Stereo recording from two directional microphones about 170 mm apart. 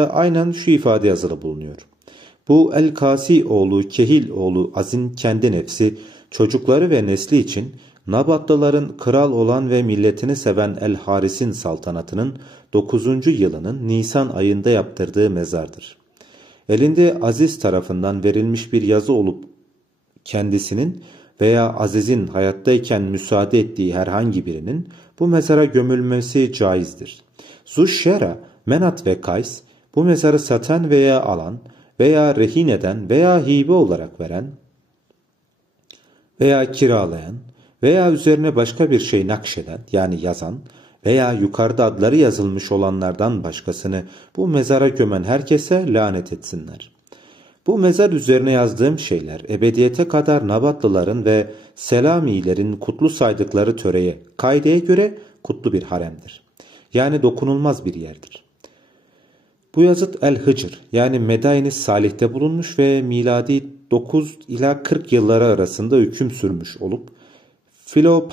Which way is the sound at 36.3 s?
30° right (ahead or behind).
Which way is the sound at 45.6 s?
30° right (ahead or behind).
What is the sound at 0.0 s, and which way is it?
Speech, 30° right (ahead or behind).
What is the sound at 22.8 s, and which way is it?
A man's voice, 25° right (ahead or behind).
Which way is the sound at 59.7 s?
30° right (ahead or behind).